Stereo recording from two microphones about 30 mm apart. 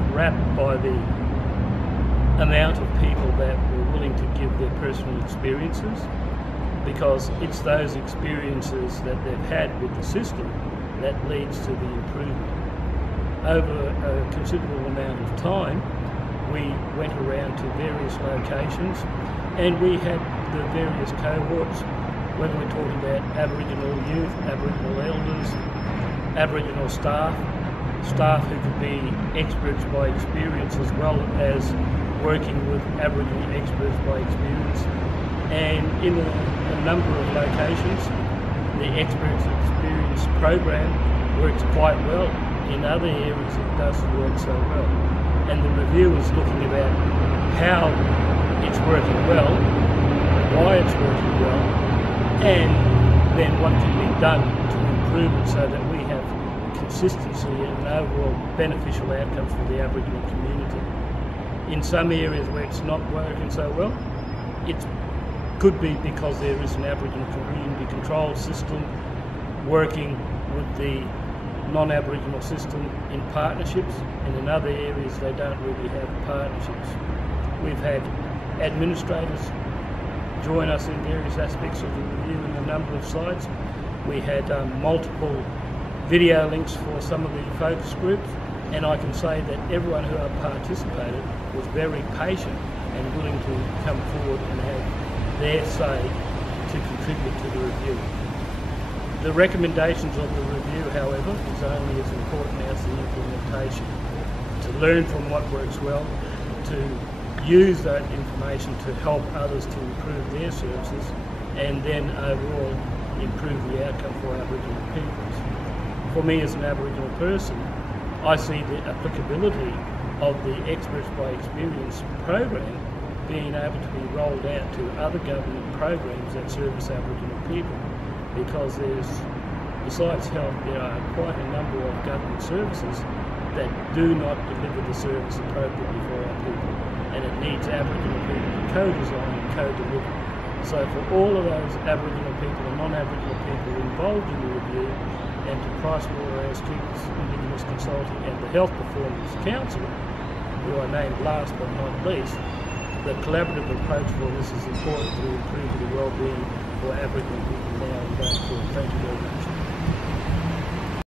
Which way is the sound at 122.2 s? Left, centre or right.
Centre.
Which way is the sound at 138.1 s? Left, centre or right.
Right.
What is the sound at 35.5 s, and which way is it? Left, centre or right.
Speech, centre.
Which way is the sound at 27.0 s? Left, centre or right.
Centre.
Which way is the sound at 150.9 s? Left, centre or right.
Centre.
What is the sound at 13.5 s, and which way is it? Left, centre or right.
Speech, centre.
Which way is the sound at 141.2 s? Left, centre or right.
Centre.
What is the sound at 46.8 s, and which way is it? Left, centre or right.
Vehicle, right.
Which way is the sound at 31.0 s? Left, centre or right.
Centre.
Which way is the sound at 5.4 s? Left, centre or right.
Centre.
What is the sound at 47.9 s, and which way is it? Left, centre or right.
Vehicle, right.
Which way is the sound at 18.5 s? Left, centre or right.
Centre.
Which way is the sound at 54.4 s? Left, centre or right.
Right.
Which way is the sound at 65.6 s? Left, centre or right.
Centre.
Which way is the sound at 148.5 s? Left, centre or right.
Centre.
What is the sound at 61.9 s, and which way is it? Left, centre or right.
Speech, centre.